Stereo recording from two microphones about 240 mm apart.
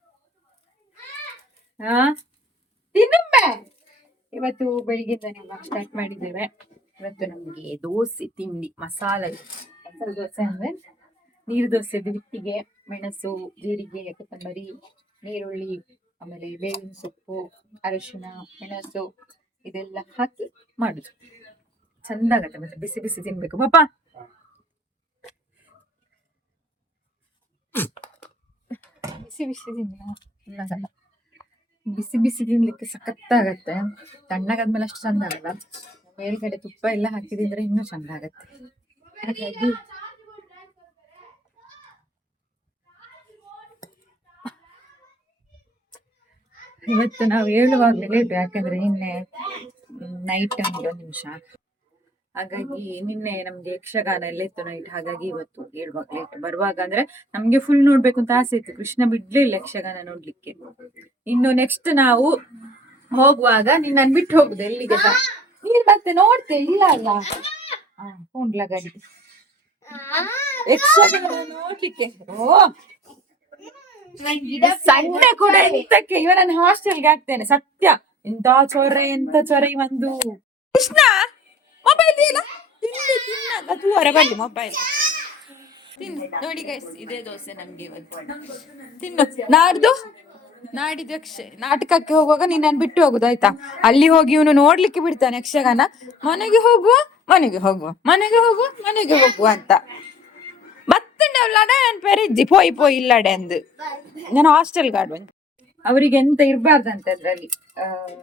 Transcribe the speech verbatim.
ತಿನ್ನಮ್ಮೆ. ಇವತ್ತು ಬೆಳಿಗ್ಗೆಯಿಂದಾನೆ ಸ್ಟಾರ್ಟ್ ಮಾಡಿದ್ದೇವೆ. ಇವತ್ತು ನಮಗೆ ದೋಸೆ ತಿಂಡಿ, ಮಸಾಲೆ ಮಸಾಲೆ ದೋಸೆ ಅಂದ್ರೆ ನೀರು ದೋಸೆ, ಹಿಟ್ಟಿಗೆ ಮೆಣಸು, ಜೀರಿಗೆ, ಕೊತ್ತಂಬರಿ, ನೀರುಳ್ಳಿ, ಆಮೇಲೆ ಬೇವಿನ ಸೊಪ್ಪು, ಅರಿಶಿನ, ಮೆಣಸು ಇದೆಲ್ಲ ಹಾಕಿ ಮಾಡುದು. ಚಂದ ಆಗತ್ತೆ. ಮತ್ತೆ ಬಿಸಿ ಬಿಸಿ ತಿನ್ಬೇಕು ಪಾಪ. ಬಿಸಿ ಬಿಸಿ ತಿನ್ನ ಬಿಸಿ ಬಿಸಿ ತಿನ್ಲಿಕ್ಕೆ ಸಖತ್ತಾಗತ್ತೆ. ತಣ್ಣಗಾದ್ಮೇಲೆ ಅಷ್ಟು ಚಂದ ಆಗಲ್ಲ. ಮೇಲ್ಗಡೆ ತುಪ್ಪ ಎಲ್ಲ ಹಾಕಿದ್ರೆ ಇನ್ನೂ ಚಂದ ಆಗತ್ತೆ. ಹಾಗಾಗಿ ಇವತ್ತು ನಾವು ಹೇಳುವಾಗಲೇ ಲೇಟ್, ಯಾಕಂದ್ರೆ ನಿನ್ನೆ ನೈಟ್ ಒಂದು ನಿಮಿಷ, ಹಾಗಾಗಿ ನಿನ್ನೆ ನಮ್ಗೆ ಯಕ್ಷಗಾನ ಎಲ್ಲ ಇತ್ತು ನೈಟ್. ಹಾಗಾಗಿ ಇವತ್ತು ಹೇಳುವಾಗ ಲೇಟ್. ಬರುವಾಗ ಅಂದ್ರೆ ನಮ್ಗೆ ಫುಲ್ ನೋಡ್ಬೇಕು ಅಂತ ಆಸೆ ಇತ್ತು. ಕೃಷ್ಣ ಬಿಡ್ಲೇ ಇಲ್ಲ ಯಕ್ಷಗಾನ ನೋಡ್ಲಿಕ್ಕೆ. ಇನ್ನು ನೆಕ್ಸ್ಟ್ ನಾವು ಹೋಗುವಾಗ ನಿನ್ನ ಬಿಟ್ಟು ಹೋಗುದು ಎಲ್ಲಿಗೆ ನೀನ್ ಮತ್ತೆ ನೋಡ್ತೆ ಇಲ್ಲ ಅಲ್ಲ ಹೋಗ್ಲ ಗಾಡಿ ಯಕ್ಷಗಾನ ನೋಡ್ಲಿಕ್ಕೆ. ಓ ಸಂಡೆ ಕೂಡ ಎಂತಕ್ಕೆ ಇವ ನಾನು ಹಾಸ್ಟೆಲ್ಗೆ ಹಾಕ್ತೇನೆ ಸತ್ಯ. ಎಂತ ಚೊರೆ ಎಂತ ಚೊರೆ ಒಂದು. ಕೃಷ್ಣ ಮೊಬೈಲ್ ಹೊರ ಬನ್ನಿ ಮೊಬೈಲ್ ತಿನ್ನು. ನೋಡಿ ಗೈಸ್, ಇದೇ ದೋಸೆ ನಮ್ಗೆ ಇವತ್ತು ತಿನ್ನು. ನಾಡ್ದು ನಾಡಿದ್ದು ಯಕ್ಷ ನಾಟಕಕ್ಕೆ ಹೋಗುವಾಗ ನೀನ್ ನಾನು ಬಿಟ್ಟು ಹೋಗುದು ಆಯ್ತಾ. ಅಲ್ಲಿ ಹೋಗಿ ಇವನು ನೋಡ್ಲಿಕ್ಕೆ ಬಿಡ್ತಾನೆ ಯಕ್ಷಗಾನ. ಮನೆಗೆ ಹೋಗುವ ಮನೆಗೆ ಹೋಗುವ ಮನೆಗೆ ಹೋಗುವ ಮನೆಗೆ ಹೋಗುವ ಅಂತ ಮತ್ತೆ ಪೆರಿಜ್ಜಿ ಪೋಯಿ ಪೋಯಿ ಇಲ್ಲಡೆ ಅಂದು ನಾನು ಹಾಸ್ಟೆಲ್ಗೆ ಆಡುವ. ಅವರಿಗೆ ಎಂತ ಇರ್ಬಾರ್ದಂತೆ ಅದ್ರಲ್ಲಿ.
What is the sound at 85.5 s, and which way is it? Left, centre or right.
Music, centre.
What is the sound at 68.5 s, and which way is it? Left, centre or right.
A woman's voice, centre.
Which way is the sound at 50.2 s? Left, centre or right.
Centre.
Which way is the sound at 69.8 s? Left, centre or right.
Centre.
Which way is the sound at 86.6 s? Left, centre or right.
Centre.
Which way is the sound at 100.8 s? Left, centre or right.
Centre.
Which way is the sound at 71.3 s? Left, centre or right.
Centre.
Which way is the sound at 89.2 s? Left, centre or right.
Centre.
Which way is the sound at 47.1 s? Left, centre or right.
Centre.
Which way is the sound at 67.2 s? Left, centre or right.
Left.